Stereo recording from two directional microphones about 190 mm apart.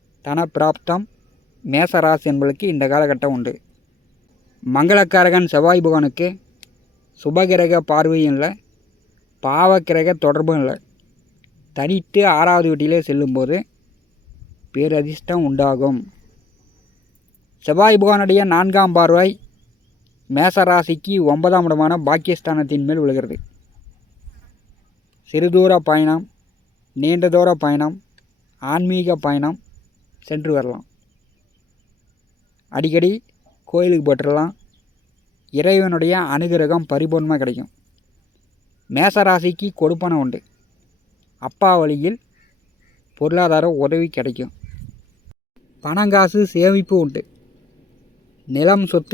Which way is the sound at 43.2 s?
15° left (ahead or behind).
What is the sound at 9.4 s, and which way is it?
Speech, 15° left (ahead or behind).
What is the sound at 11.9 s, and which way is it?
Speech, 15° left (ahead or behind).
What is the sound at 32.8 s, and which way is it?
Speech, 10° left (ahead or behind).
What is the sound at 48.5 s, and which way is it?
Speech, 15° left (ahead or behind).